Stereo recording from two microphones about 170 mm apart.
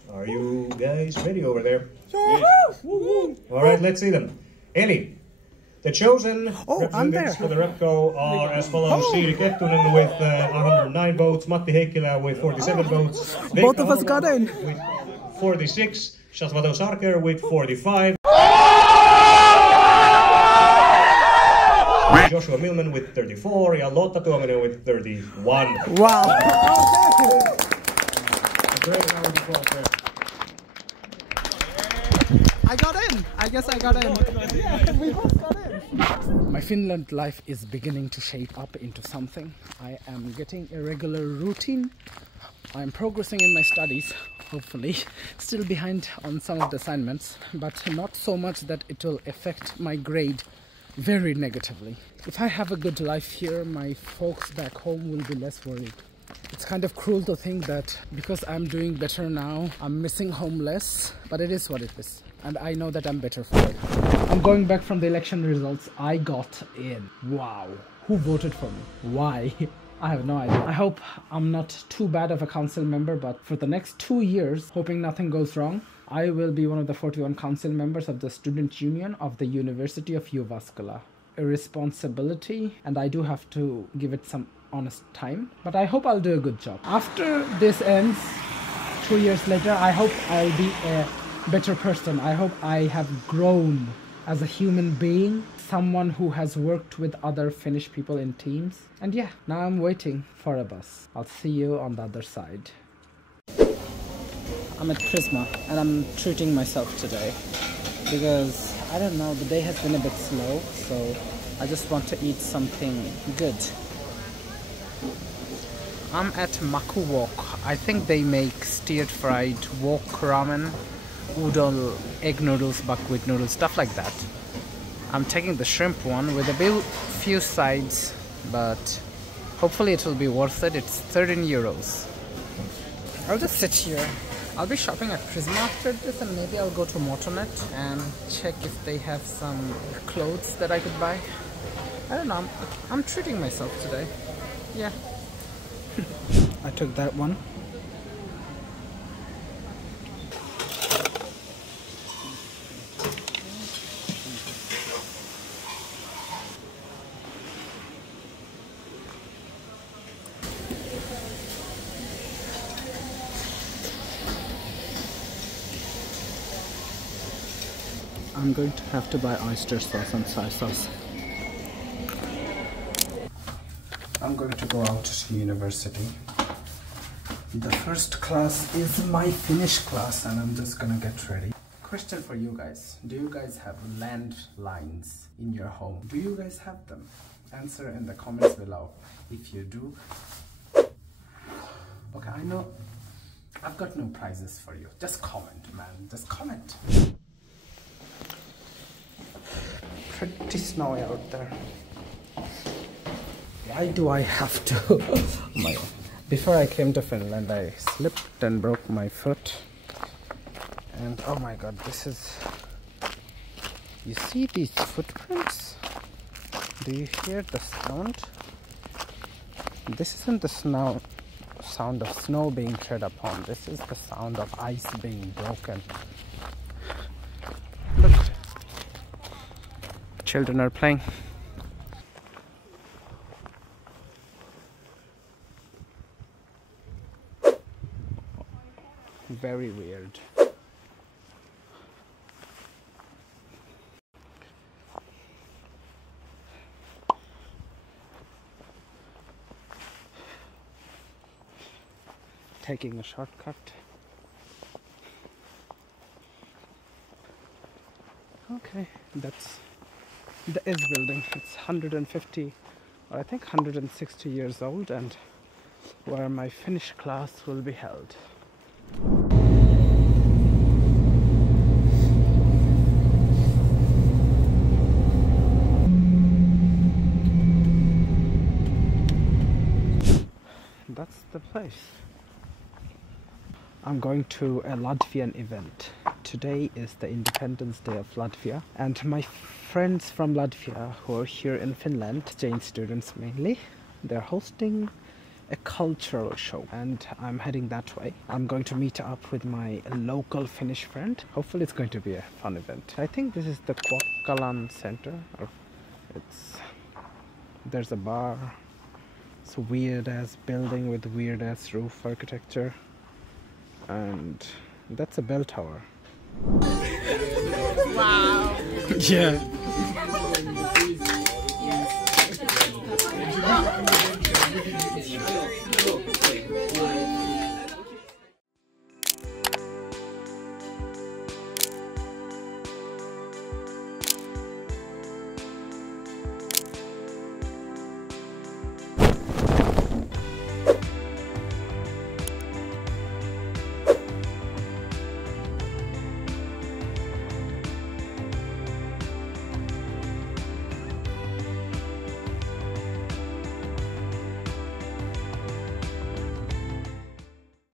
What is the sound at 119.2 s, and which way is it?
Speech, centre (ahead or behind).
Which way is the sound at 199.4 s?
15° right (ahead or behind).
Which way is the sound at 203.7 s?
20° right (ahead or behind).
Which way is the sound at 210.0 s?
10° right (ahead or behind).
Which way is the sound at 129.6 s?
5° right (ahead or behind).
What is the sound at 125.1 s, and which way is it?
Speech, 5° right (ahead or behind).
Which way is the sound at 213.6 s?
5° right (ahead or behind).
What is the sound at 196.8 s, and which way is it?
Speech, centre (ahead or behind).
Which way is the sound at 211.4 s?
Centre (ahead or behind).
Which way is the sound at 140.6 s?
10° right (ahead or behind).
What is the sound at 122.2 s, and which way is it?
Speech, 5° right (ahead or behind).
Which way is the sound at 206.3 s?
25° right (ahead or behind).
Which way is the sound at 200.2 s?
Centre (ahead or behind).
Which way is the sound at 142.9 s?
10° right (ahead or behind).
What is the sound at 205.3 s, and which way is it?
Rodents, 35° right (ahead or behind).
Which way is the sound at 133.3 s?
5° right (ahead or behind).